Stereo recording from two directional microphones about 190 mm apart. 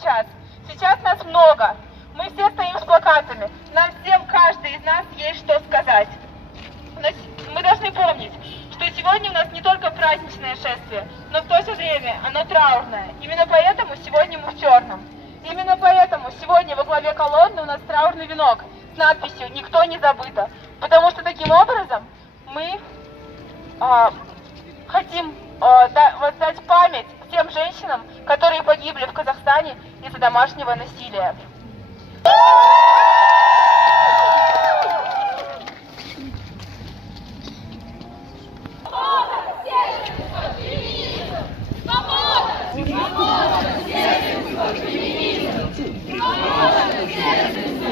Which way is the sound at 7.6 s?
35° right (ahead or behind).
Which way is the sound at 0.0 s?
5° left (ahead or behind).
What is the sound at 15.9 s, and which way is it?
A woman's voice, centre (ahead or behind).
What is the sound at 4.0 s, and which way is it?
Vehicle, 55° right (ahead or behind).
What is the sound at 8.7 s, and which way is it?
A woman's voice, 35° right (ahead or behind).